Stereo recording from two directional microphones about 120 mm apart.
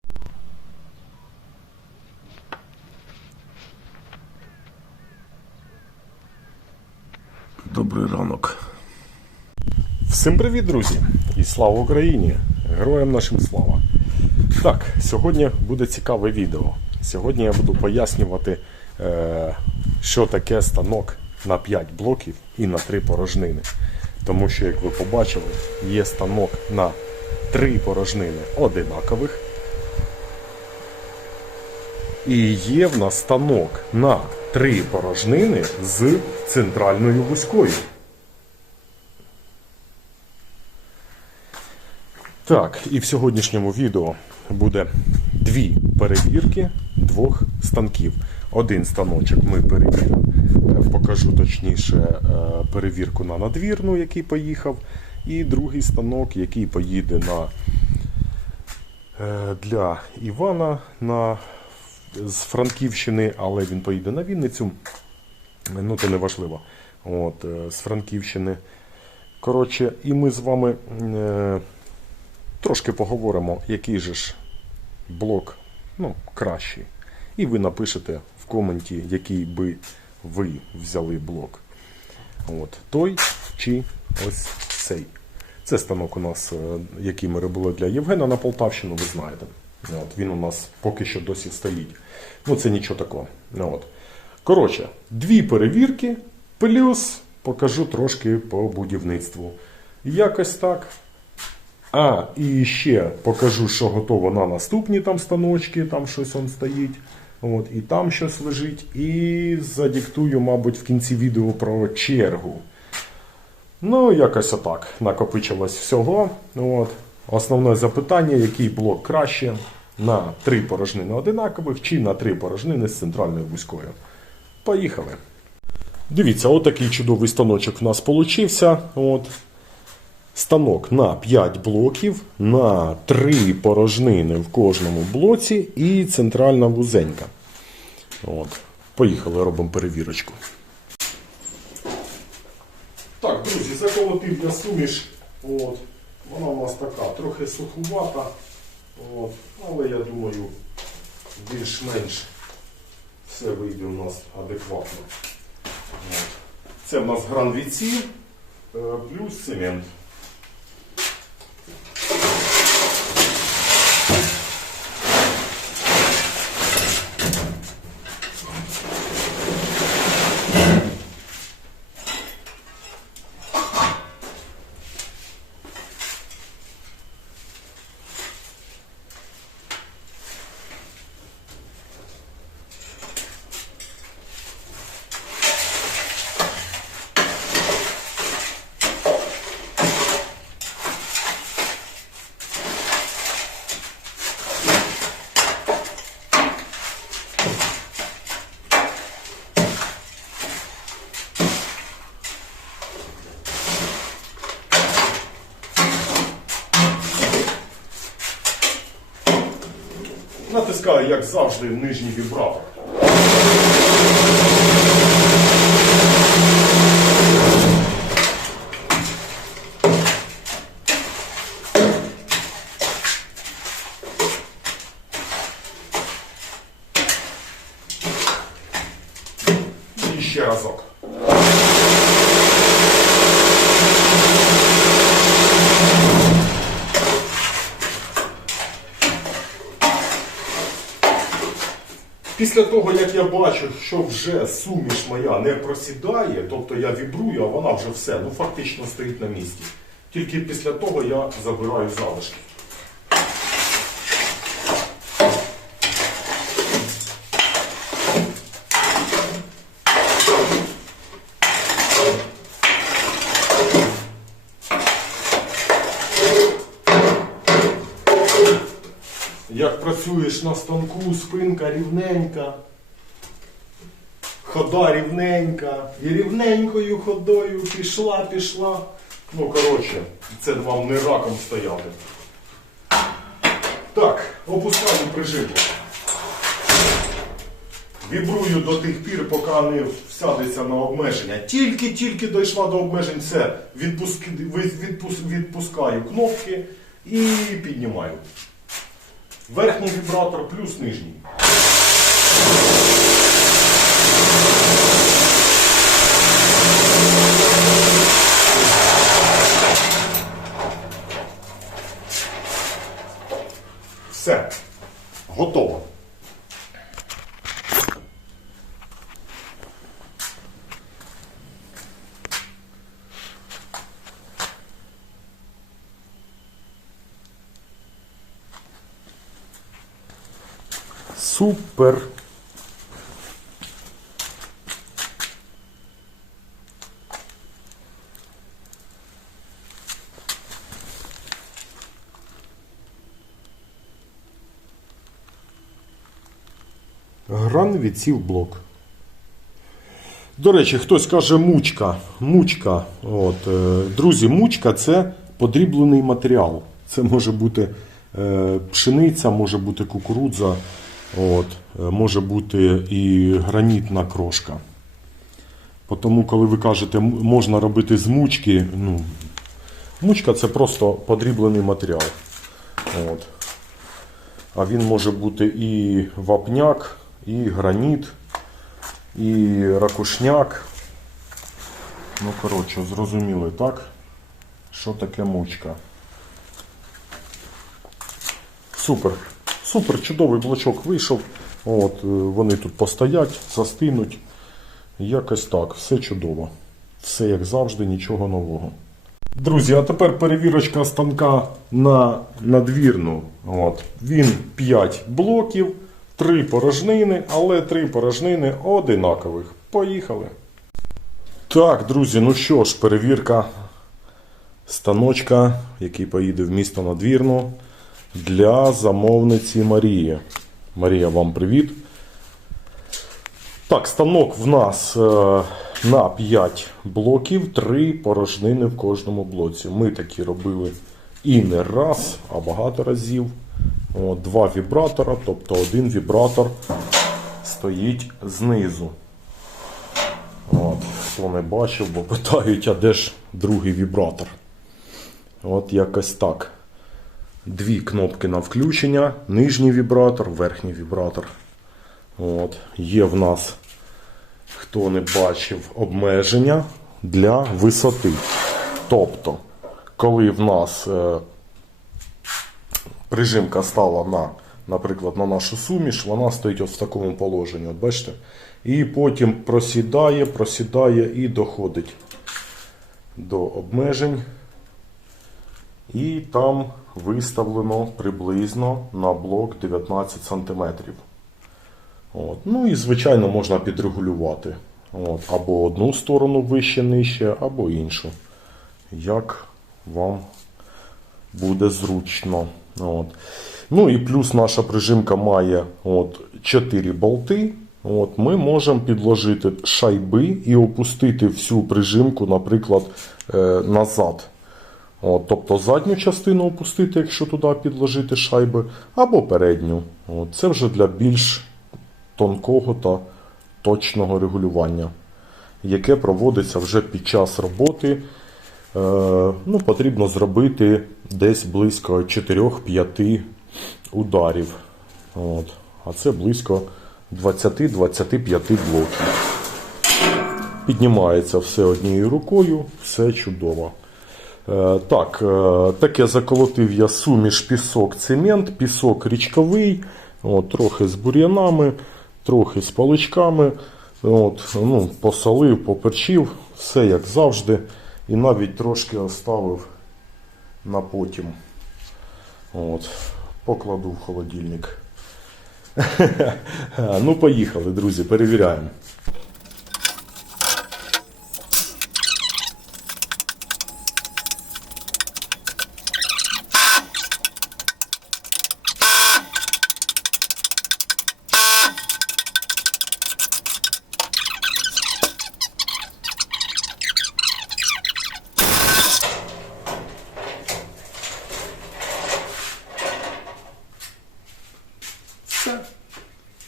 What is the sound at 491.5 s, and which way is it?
Speech, 20° right (ahead or behind).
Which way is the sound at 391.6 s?
10° right (ahead or behind).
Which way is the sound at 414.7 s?
Centre (ahead or behind).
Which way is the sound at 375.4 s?
5° left (ahead or behind).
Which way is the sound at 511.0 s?
20° right (ahead or behind).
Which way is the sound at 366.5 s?
5° right (ahead or behind).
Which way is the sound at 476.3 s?
Centre (ahead or behind).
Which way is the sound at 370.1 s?
5° right (ahead or behind).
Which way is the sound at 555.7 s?
5° right (ahead or behind).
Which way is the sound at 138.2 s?
10° right (ahead or behind).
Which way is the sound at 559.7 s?
Centre (ahead or behind).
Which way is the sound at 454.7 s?
5° right (ahead or behind).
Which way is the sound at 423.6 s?
5° right (ahead or behind).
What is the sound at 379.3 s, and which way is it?
Speech, 10° right (ahead or behind).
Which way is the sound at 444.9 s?
5° right (ahead or behind).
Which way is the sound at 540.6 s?
5° right (ahead or behind).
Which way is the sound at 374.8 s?
5° left (ahead or behind).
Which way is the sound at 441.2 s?
25° right (ahead or behind).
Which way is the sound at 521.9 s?
25° right (ahead or behind).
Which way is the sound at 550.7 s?
5° left (ahead or behind).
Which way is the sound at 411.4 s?
Centre (ahead or behind).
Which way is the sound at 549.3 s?
15° left (ahead or behind).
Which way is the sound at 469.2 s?
Centre (ahead or behind).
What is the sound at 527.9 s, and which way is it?
Speech, 35° right (ahead or behind).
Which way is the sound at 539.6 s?
20° right (ahead or behind).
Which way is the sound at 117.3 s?
Centre (ahead or behind).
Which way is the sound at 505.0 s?
15° right (ahead or behind).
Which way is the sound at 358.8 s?
15° right (ahead or behind).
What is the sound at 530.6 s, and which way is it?
Speech, 15° right (ahead or behind).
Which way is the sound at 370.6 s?
15° right (ahead or behind).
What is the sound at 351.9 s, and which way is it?
Speech, 10° left (ahead or behind).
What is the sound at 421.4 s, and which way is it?
Speech, 5° right (ahead or behind).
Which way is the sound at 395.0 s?
Centre (ahead or behind).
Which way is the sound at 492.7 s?
10° right (ahead or behind).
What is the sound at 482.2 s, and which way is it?
Speech, centre (ahead or behind).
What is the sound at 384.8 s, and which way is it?
Speech, 15° right (ahead or behind).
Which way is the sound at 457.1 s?
35° right (ahead or behind).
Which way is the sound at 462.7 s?
5° right (ahead or behind).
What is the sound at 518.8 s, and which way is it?
Speech, 20° right (ahead or behind).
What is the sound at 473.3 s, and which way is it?
Speech, 5° left (ahead or behind).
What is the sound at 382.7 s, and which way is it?
Speech, 25° right (ahead or behind).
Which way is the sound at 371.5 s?
5° right (ahead or behind).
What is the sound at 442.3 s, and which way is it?
Speech, 5° right (ahead or behind).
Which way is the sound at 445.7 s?
5° right (ahead or behind).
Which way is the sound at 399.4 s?
Centre (ahead or behind).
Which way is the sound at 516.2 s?
Centre (ahead or behind).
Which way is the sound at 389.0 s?
5° left (ahead or behind).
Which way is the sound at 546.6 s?
25° right (ahead or behind).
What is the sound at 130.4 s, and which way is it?
Speech, centre (ahead or behind).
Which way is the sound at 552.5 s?
5° right (ahead or behind).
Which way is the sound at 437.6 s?
20° right (ahead or behind).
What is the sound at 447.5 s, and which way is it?
Speech, centre (ahead or behind).